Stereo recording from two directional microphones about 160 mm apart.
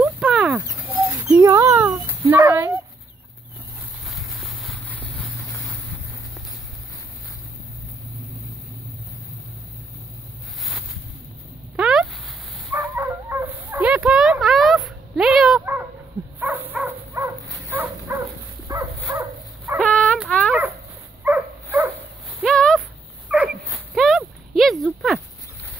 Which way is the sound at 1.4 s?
20° right (ahead or behind).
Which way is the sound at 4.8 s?
10° left (ahead or behind).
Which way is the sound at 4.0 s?
Centre (ahead or behind).